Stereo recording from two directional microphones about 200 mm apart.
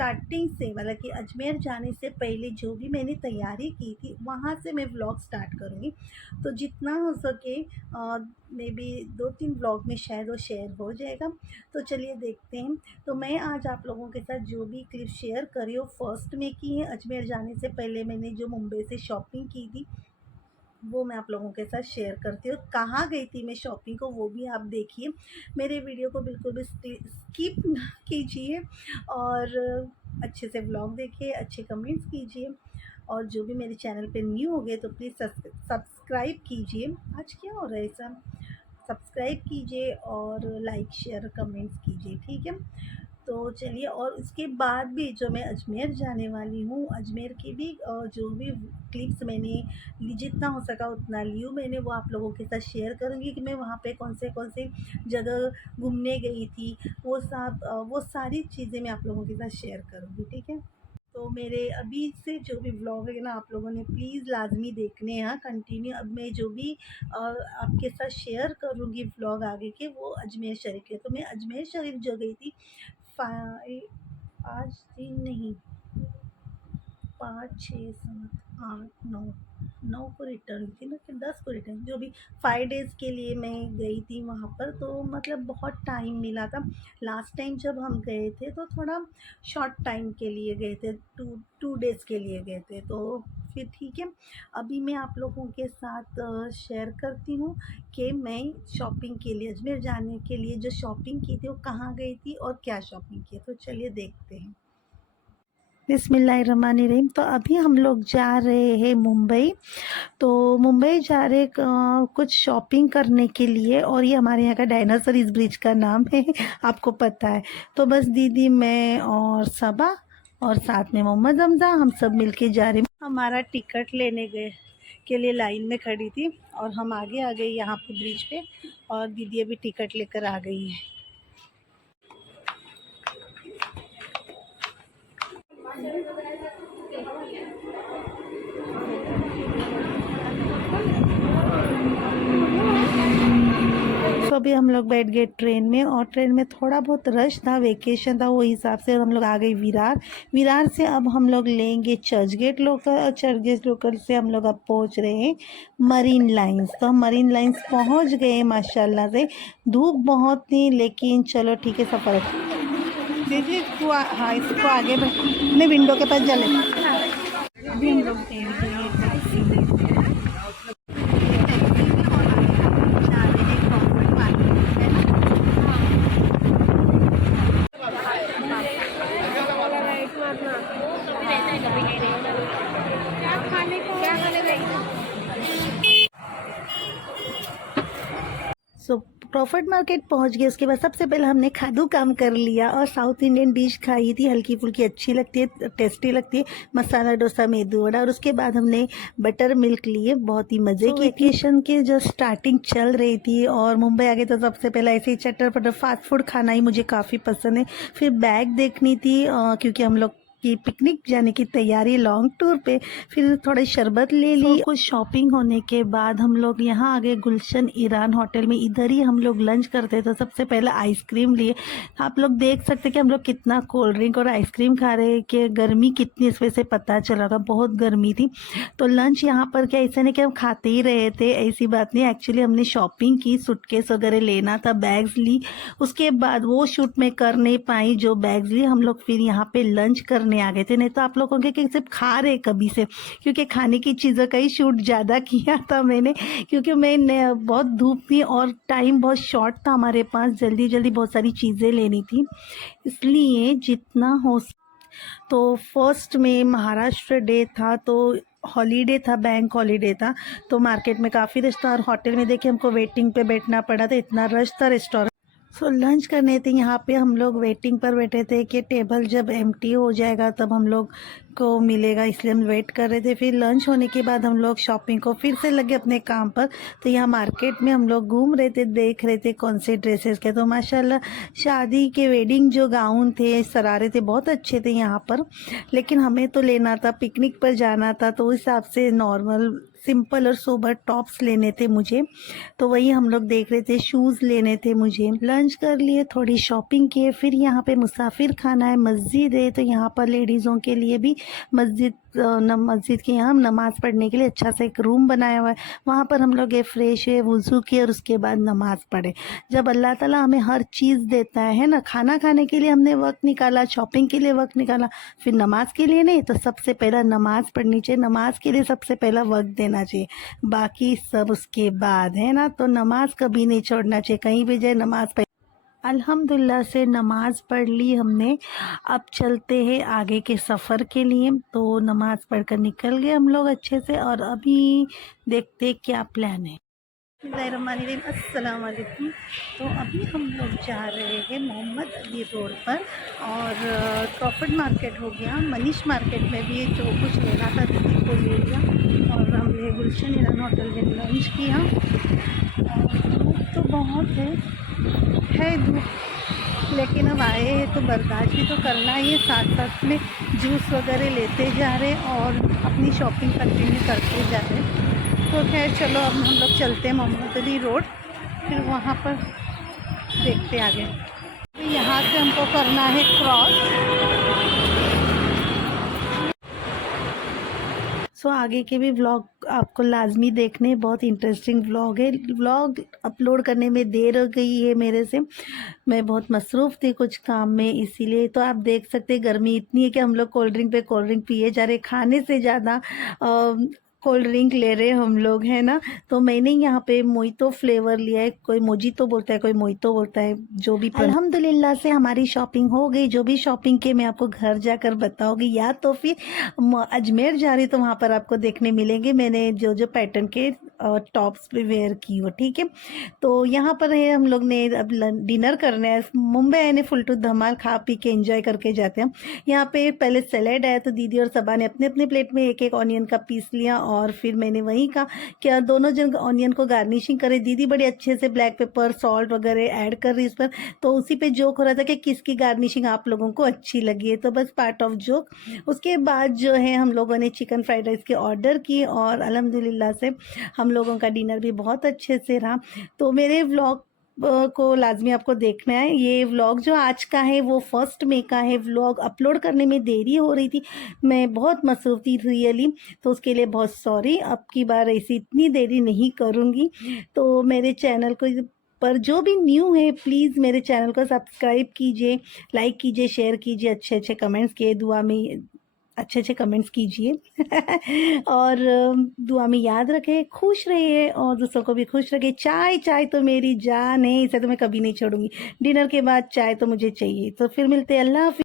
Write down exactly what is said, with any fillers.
Starting से मतलब कि अजमेर जाने से पहले जो भी मैंने तैयारी की थी वहाँ से मैं व्लॉग स्टार्ट करूँगी। तो जितना हो सके मे बी दो तीन व्लॉग में शायद वो शेयर हो जाएगा। तो चलिए देखते हैं। तो मैं आज आप लोगों के साथ जो भी क्लिप शेयर करी हो फर्स्ट में की है। अजमेर जाने से पहले मैंने जो मुंबई से शॉपिंग की थी वो मैं आप लोगों के साथ शेयर करती हूँ। कहाँ गई थी मैं शॉपिंग को वो भी आप देखिए। मेरे वीडियो को बिल्कुल भी स्किप ना कीजिए और अच्छे से व्लॉग देखिए, अच्छे कमेंट्स कीजिए। और जो भी मेरे चैनल पे न्यू हो गए तो प्लीज़ सब्सक्राइब कीजिए। आज क्या हो रहा है सब, सब्सक्राइब कीजिए और लाइक शेयर कमेंट्स कीजिए, ठीक है। तो चलिए, और उसके बाद भी जो मैं अजमेर जाने वाली हूँ, अजमेर की भी जो भी क्लिप्स मैंने जितना हो सका उतना ली हूँ मैंने, वो आप लोगों के साथ शेयर करूँगी कि मैं वहाँ पे कौन से कौन से जगह घूमने गई थी। वो सब वो सारी चीज़ें मैं आप लोगों के साथ शेयर करूँगी, ठीक है। तो मेरे अभी से जो भी व्लॉग है ना आप लोगों ने प्लीज़ लाजमी देखने हैं कंटिन्यू। अब मैं जो भी आपके साथ शेयर करूँगी व्लॉग आगे के वो अजमेर शरीफ के। तो मैं अजमेर शरीफ जो गई थी आज दिन नहीं पाँच छः सात आठ नौ नौ को रिटर्न थी ना कि दस को रिटर्न, जो भी फाइव डेज़ के लिए मैं गई थी वहाँ पर। तो मतलब बहुत टाइम मिला था। लास्ट टाइम जब हम गए थे तो थोड़ा शॉर्ट टाइम के लिए गए थे, टू टू डेज़ के लिए गए थे। तो फिर ठीक है, अभी मैं आप लोगों के साथ शेयर करती हूँ कि मैं शॉपिंग के लिए अजमेर जाने के लिए जो शॉपिंग की थी वो कहाँ गई थी और क्या शॉपिंग की। तो चलिए देखते हैं। बिस्मिल्लाहिर्रहमानिर्रहीम। तो अभी हम लोग जा रहे हैं मुंबई। तो मुंबई जा रहे कुछ शॉपिंग करने के लिए, और ये हमारे यहाँ का डायनासोर इस ब्रिज का नाम है, आपको पता है। तो बस दीदी, मैं और सबा और साथ में मोहम्मद हमजा हम सब मिलके जा रहे हैं। हमारा टिकट लेने गए के लिए लाइन में खड़ी थी और हम आगे आ गए यहाँ पे ब्रिज पे, और दीदी अभी टिकट लेकर आ गई है। तो अभी हम लोग बैठ गए ट्रेन में, और ट्रेन में थोड़ा बहुत रश था, वेकेशन था, वो हिसाब से हम लोग आ गए विरार। विरार से अब हम लोग लेंगे चर्चगेट लोकल, और चर्चगेट लोकल से हम लोग अब पहुंच रहे हैं मरीन लाइंस। तो हम मरीन लाइंस पहुंच गए माशाल्लाह से। धूप बहुत थी लेकिन चलो ठीक है, सफ़र दीजिए इसको, हाँ इसको आगे मैं विंडो के पास चले। अभी हम लोग सो प्रॉफिट मार्केट पहुंच गए। उसके बाद सबसे पहले हमने खादू काम कर लिया और साउथ इंडियन डिश खाई थी, हल्की फुल्की, अच्छी लगती है, टेस्टी लगती है, मसाला डोसा, मेदू वड़ा। और उसके बाद हमने बटर मिल्क लिए, बहुत ही मज़े की। वेकेशन के जो स्टार्टिंग चल रही थी और मुंबई आ गए तो सबसे पहले ऐसे ही चटर पटर फास्ट फूड खाना ही मुझे काफ़ी पसंद है। फिर बैग देखनी थी क्योंकि हम लोग की पिकनिक जाने की तैयारी लॉन्ग टूर पे। फिर थोड़ी शरबत ले ली। कुछ शॉपिंग होने के बाद हम लोग यहाँ आ गए गुलशन ईरान होटल में। इधर ही हम लोग लंच करते तो सबसे पहले आइसक्रीम लिए। आप लोग देख सकते हैं कि हम लोग कितना कोल्ड ड्रिंक और आइसक्रीम खा रहे हैं, कि गर्मी कितनी इस वजह से पता चला था, बहुत गर्मी थी। तो लंच यहाँ पर क्या ऐसा नहीं कि हम खाते ही रहे थे, ऐसी बात नहीं। एक्चुअली हमने शॉपिंग की, सूटकेस वगैरह लेना था, बैग्स ली। उसके बाद वो शूट में कर नहीं पाई जो बैग्स ली, हम लोग फिर यहाँ पे लंच करने आ गए थे। नहीं तो आप लोगों के कि सिर्फ खा रहे कभी से, क्योंकि खाने की चीज़ों का ही शूट ज़्यादा किया था मैंने, क्योंकि मैं बहुत धूप थी और टाइम बहुत शॉर्ट था हमारे पास, जल्दी जल्दी बहुत सारी चीज़ें लेनी थी, इसलिए जितना हो तो फर्स्ट में महाराष्ट्र डे था, तो हॉलीडे था, बैंक हॉलीडे था, तो मार्केट में काफ़ी रेस्टोरेंट, होटल में देखिए हमको वेटिंग पे बैठना पड़ा था, इतना रश था रेस्टोरेंट। सो लंच करने थे यहाँ पे हम लोग वेटिंग पर बैठे थे कि टेबल जब एम्प्टी हो जाएगा तब हम लोग को मिलेगा, इसलिए हम वेट कर रहे थे। फिर लंच होने के बाद हम लोग शॉपिंग को फिर से लगे अपने काम पर। तो यहाँ मार्केट में हम लोग घूम रहे थे, देख रहे थे कौन से ड्रेसेस के। तो माशाल्लाह शादी के वेडिंग जो गाउन थे, सरारे थे, बहुत अच्छे थे यहाँ पर। लेकिन हमें तो लेना था, पिकनिक पर जाना था, तो उस हिसाब से नॉर्मल सिंपल और सोबर टॉप्स लेने थे मुझे। तो वही हम लोग देख रहे थे, शूज़ लेने थे मुझे। लंच कर लिए, थोड़ी शॉपिंग किए। फिर यहाँ पे मुसाफिर खाना है, मस्जिद है, तो यहाँ पर लेडीज़ों के लिए भी मस्जिद न मस्जिद के यहाँ नमाज़ पढ़ने के लिए अच्छा सा एक रूम बनाया हुआ है। वहाँ पर हम लोग ये फ्रेश हुए, वुज़ू किए और उसके बाद नमाज़ पढ़े। जब अल्लाह ताला हमें हर चीज़ देता है ना, खाना खाने के लिए हमने वक्त निकाला, शॉपिंग के लिए वक्त निकाला, फिर नमाज के लिए नहीं, तो सबसे पहला नमाज़ पढ़नी चाहिए। नमाज के लिए सबसे पहला वक्त देना चाहिए, बाकी सब उसके बाद है ना। तो नमाज कभी नहीं छोड़ना चाहिए, कहीं भी जाए नमाज पढ़। अल्हम्दुलिल्लाह से नमाज़ पढ़ ली हमने। अब चलते हैं आगे के सफ़र के लिए। तो नमाज़ पढ़कर निकल गए हम लोग अच्छे से, और अभी देखते क्या प्लान है। अस्सलाम वालेकुम। तो अभी हम लोग जा रहे हैं मोहम्मद अली रोड पर, और क्रॉफर्ड मार्केट हो गया, मनीष मार्केट में भी जो कुछ लेना था दीदी को ले लिया, और हमने गुलशन ईरान होटल में लंच किया। धूप तो बहुत है है धूप, लेकिन अब आए हैं तो बर्दाश्त भी तो करना ही है। साथ साथ में जूस वगैरह लेते जा रहे और अपनी शॉपिंग कंटिन्यू करते जा रहे। तो खैर चलो अब हम लोग चलते हैं मोहम्मद अली रोड, फिर वहाँ पर देखते आगे। तो यहाँ से हमको करना है क्रॉस। सो so, आगे के भी व्लॉग आपको लाजमी देखने, बहुत इंटरेस्टिंग व्लॉग है। व्लॉग अपलोड करने में देर हो गई है मेरे से, मैं बहुत मसरूफ़ थी कुछ काम में, इसीलिए। तो आप देख सकते हैं गर्मी इतनी है कि हम लोग कोल्ड ड्रिंक पे कोल्ड ड्रिंक पिए जा रहे, खाने से ज़्यादा कोल्ड ड्रिंक ले रहे हम लोग, है ना। तो मैंने यहाँ पे मोइतो फ्लेवर लिया है, कोई मोजितो बोलता है, कोई मोइतो बोलता है, जो भी। अल्हम्दुलिल्लाह से हमारी शॉपिंग हो गई। जो भी शॉपिंग के मैं आपको घर जाकर बताऊंगी, या तो फिर अजमेर जा रही तो वहाँ पर आपको देखने मिलेंगे मैंने जो जो पैटर्न के टॉप्स पे वेयर की हो, ठीक है। तो यहाँ पर है, हम लोग ने अब डिनर करना है। मुंबई आए ने फुल टू धमाल खा पी के एंजॉय करके जाते हैं। यहाँ पे पहले सैलेड आया, तो दीदी और सबा ने अपने अपने प्लेट में एक एक ऑनियन का पीस लिया, और फिर मैंने वही कहा कि दोनों जन ऑनियन को गार्निशिंग करें। दीदी बड़े अच्छे से ब्लैक पेपर, सॉल्ट वगैरह ऐड कर रही इस पर, तो उसी पे जोक हो रहा था कि किसकी गार्निशिंग आप लोगों को अच्छी लगी है, तो बस पार्ट ऑफ जोक। उसके बाद जो है हम लोगों ने चिकन फ्राइड राइस के ऑर्डर किए, और अल्हम्दुलिल्लाह से हम लोगों का डिनर भी बहुत अच्छे से रहा। तो मेरे व्लॉग को लाजमी आपको देखना है। ये व्लॉग जो आज का है वो फर्स्ट मई का है। व्लॉग अपलोड करने में देरी हो रही थी, मैं बहुत मसरूफ़ थी रियली, तो उसके लिए बहुत सॉरी। अब की बार ऐसी इतनी देरी नहीं करूँगी। तो मेरे चैनल को पर जो भी न्यू है प्लीज़ मेरे चैनल को सब्सक्राइब कीजिए, लाइक कीजिए, शेयर कीजिए, अच्छे अच्छे कमेंट्स किए, दुआ में अच्छे अच्छे कमेंट्स कीजिए और दुआ में याद रखें, खुश रहिए और दूसरों को भी खुश रखें। चाय चाय तो मेरी जान है, इसे तो मैं कभी नहीं छोड़ूंगी। डिनर के बाद चाय तो मुझे चाहिए। तो फिर मिलते हैं, अल्लाह हाफ़िज़।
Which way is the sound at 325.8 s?
45° left (ahead or behind).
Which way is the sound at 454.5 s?
40° left (ahead or behind).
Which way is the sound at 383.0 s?
45° left (ahead or behind).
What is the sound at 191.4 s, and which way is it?
A woman's voice, 50° left (ahead or behind).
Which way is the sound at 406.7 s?
45° left (ahead or behind).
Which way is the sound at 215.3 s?
45° left (ahead or behind).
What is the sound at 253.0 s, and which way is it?
Speech, 45° left (ahead or behind).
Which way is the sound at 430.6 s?
40° left (ahead or behind).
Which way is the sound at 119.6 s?
50° left (ahead or behind).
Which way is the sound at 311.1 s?
55° left (ahead or behind).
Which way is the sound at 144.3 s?
45° left (ahead or behind).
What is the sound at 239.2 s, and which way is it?
Speech, 45° left (ahead or behind).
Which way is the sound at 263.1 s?
50° left (ahead or behind).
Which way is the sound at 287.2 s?
55° left (ahead or behind).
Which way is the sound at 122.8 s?
Centre (ahead or behind).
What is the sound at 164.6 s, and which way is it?
Speech, 5° right (ahead or behind).